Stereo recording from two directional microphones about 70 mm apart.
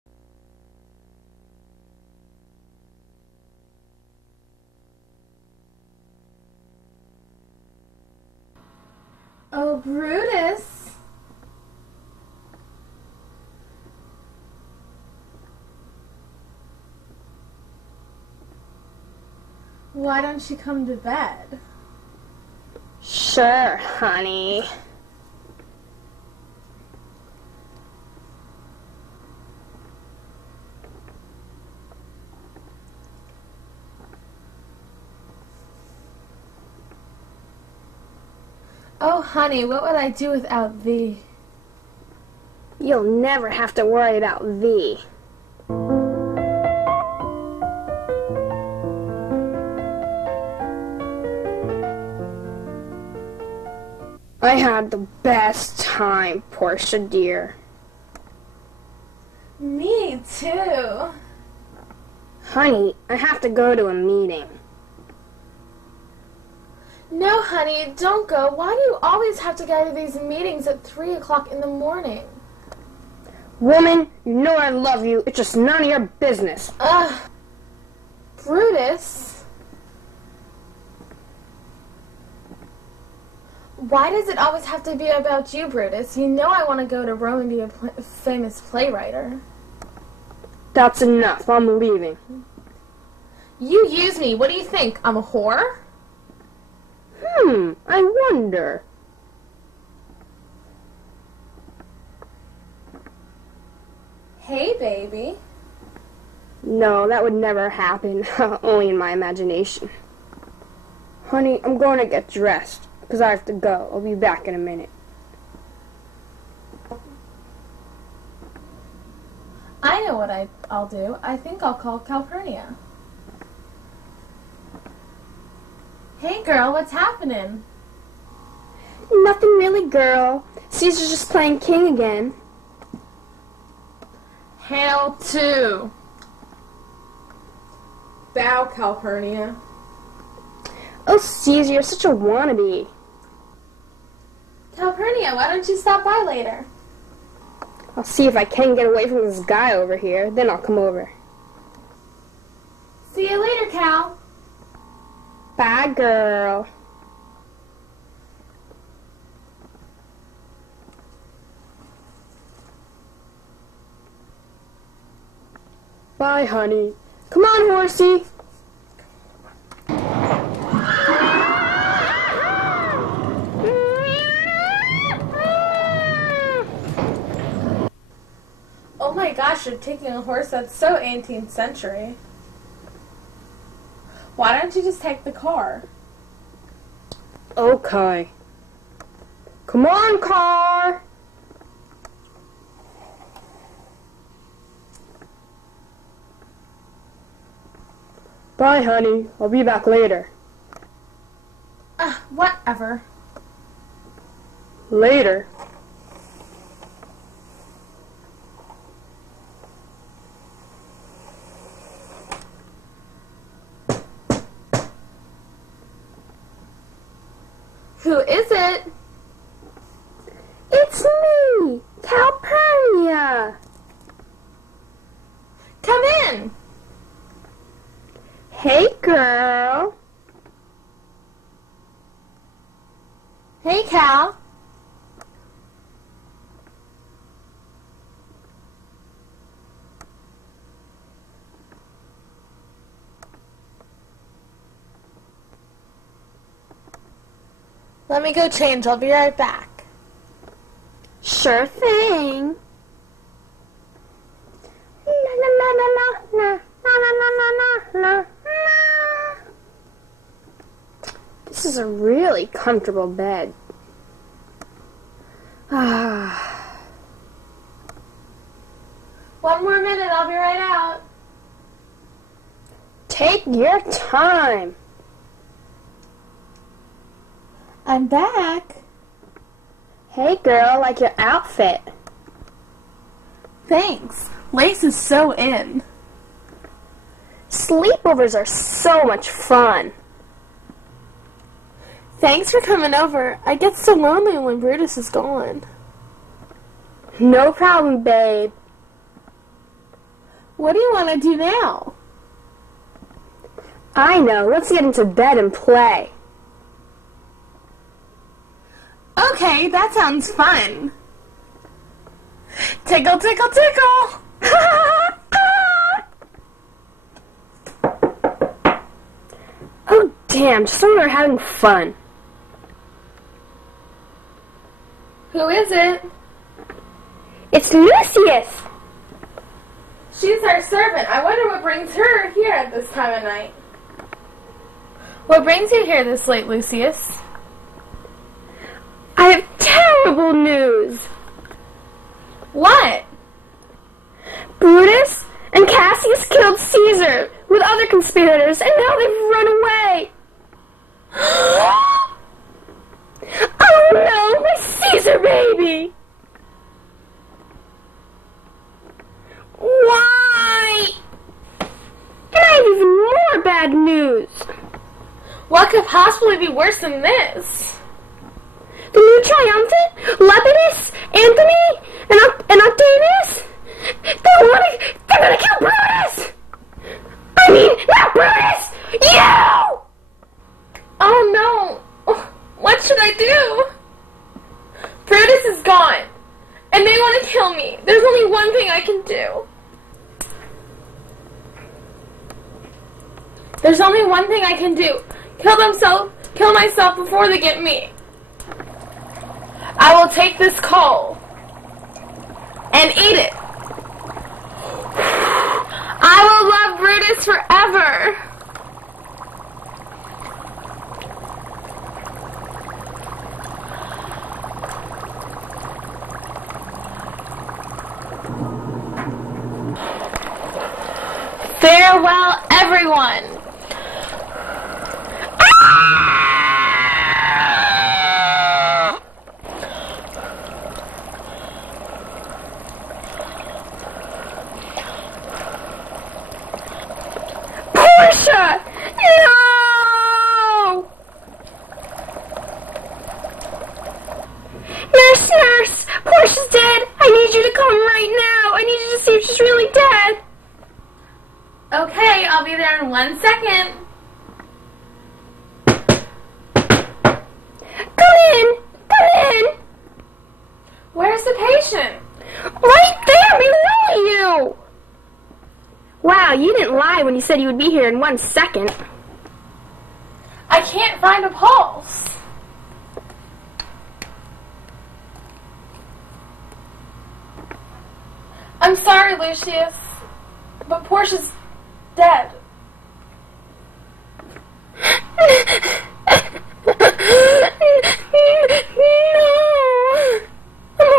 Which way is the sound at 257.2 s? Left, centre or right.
Right.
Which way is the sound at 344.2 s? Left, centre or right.
Right.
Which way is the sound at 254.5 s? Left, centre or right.
Right.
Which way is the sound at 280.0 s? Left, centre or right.
Right.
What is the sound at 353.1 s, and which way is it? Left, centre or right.
Wail, right.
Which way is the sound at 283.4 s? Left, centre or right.
Right.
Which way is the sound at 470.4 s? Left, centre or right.
Right.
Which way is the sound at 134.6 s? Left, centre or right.
Right.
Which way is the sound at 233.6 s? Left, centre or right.
Right.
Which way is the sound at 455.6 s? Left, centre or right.
Right.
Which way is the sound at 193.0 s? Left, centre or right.
Right.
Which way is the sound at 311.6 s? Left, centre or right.
Right.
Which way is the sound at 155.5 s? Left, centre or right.
Right.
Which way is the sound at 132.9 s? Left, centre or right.
Right.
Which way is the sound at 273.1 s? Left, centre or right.
Right.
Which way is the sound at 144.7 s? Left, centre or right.
Right.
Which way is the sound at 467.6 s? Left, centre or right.
Right.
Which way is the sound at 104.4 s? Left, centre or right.
Right.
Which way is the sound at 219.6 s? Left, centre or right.
Right.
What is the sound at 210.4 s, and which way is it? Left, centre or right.
Vehicle, right.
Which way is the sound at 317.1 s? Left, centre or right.
Right.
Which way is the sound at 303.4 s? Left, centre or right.
Right.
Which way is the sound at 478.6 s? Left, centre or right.
Right.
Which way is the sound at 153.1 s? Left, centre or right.
Right.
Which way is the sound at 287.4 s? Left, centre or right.
Right.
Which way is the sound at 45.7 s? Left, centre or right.
Centre.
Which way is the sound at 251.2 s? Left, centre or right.
Right.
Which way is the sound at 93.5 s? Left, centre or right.
Right.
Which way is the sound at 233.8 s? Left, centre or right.
Right.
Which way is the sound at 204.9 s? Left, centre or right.
Right.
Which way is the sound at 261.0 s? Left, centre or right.
Right.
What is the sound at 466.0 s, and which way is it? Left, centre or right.
A woman's voice, right.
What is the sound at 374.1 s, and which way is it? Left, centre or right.
Chicken, right.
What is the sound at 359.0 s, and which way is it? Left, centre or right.
Baby cry, right.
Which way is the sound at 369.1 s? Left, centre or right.
Right.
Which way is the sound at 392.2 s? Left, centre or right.
Right.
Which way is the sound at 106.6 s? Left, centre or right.
Right.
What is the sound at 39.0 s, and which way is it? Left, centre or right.
A woman's voice, right.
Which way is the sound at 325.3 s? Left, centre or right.
Right.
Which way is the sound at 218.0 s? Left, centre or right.
Right.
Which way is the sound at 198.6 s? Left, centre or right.
Right.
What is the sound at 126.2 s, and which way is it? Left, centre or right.
Speech, right.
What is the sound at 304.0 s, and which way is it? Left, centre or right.
A woman's voice, right.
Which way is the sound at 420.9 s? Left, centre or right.
Right.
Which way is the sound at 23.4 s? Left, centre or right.
Right.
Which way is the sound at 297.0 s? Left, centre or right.
Right.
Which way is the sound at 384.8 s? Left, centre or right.
Right.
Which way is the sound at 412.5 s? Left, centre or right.
Right.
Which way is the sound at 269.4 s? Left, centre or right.
Right.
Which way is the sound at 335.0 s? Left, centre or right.
Right.